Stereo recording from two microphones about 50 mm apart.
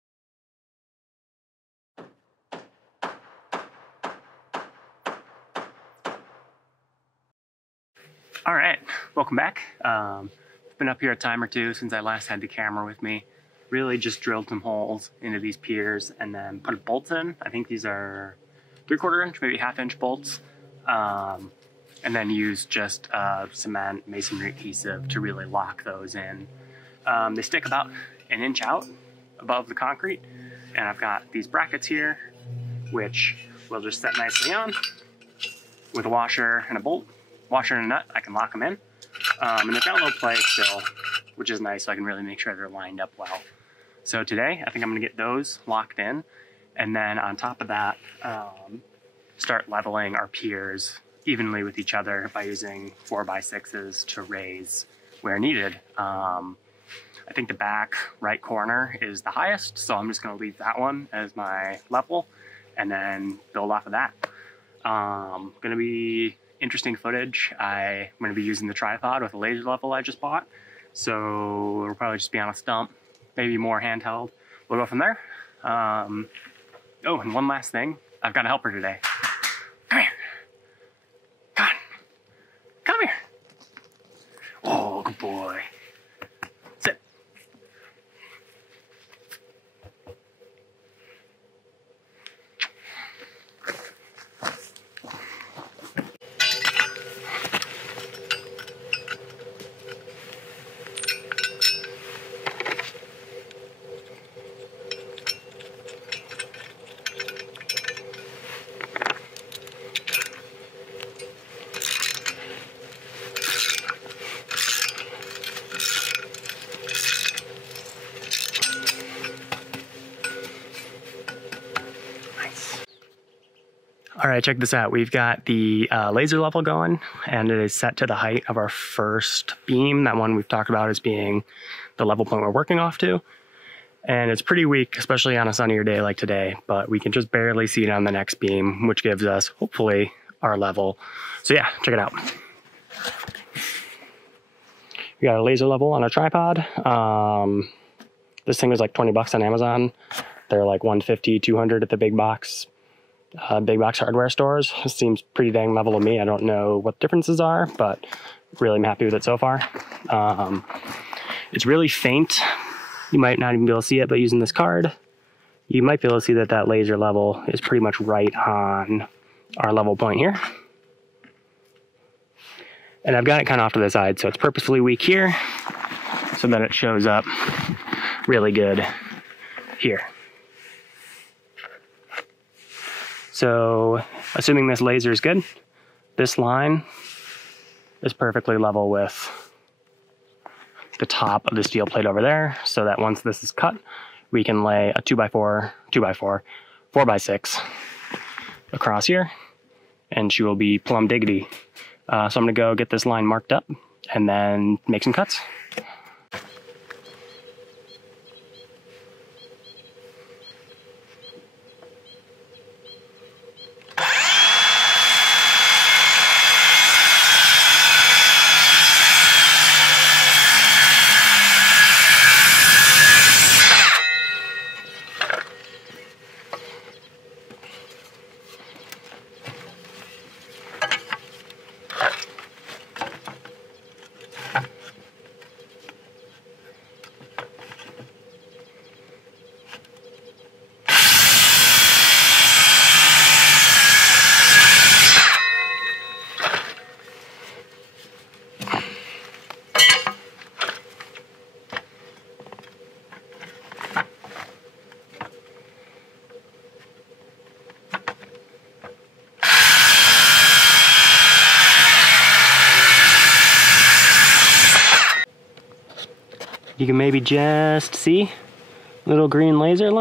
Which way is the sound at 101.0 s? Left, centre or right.
Centre.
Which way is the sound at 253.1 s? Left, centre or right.
Centre.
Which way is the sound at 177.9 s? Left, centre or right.
Centre.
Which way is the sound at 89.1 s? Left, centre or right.
Right.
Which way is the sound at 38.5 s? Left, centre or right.
Right.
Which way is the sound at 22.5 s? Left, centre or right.
Right.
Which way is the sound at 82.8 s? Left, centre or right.
Right.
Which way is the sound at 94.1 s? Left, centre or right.
Right.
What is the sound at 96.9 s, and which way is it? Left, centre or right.
Clink, left.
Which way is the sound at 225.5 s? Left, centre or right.
Centre.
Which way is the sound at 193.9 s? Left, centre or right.
Centre.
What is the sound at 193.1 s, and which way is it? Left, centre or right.
Speech, left.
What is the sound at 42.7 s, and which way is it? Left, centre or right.
Speech, right.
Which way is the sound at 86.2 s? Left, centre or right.
Right.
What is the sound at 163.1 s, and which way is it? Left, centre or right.
Speech, centre.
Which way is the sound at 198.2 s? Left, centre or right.
Left.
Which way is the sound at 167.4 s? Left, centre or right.
Centre.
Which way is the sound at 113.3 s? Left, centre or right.
Centre.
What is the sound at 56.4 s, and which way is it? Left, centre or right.
Speech, right.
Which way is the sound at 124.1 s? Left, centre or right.
Centre.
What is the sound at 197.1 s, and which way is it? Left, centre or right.
Speech, centre.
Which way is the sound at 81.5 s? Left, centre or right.
Right.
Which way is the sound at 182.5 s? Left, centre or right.
Left.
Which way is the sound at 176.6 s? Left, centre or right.
Left.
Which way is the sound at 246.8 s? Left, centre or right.
Centre.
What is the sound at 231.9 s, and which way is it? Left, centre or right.
Dog, centre.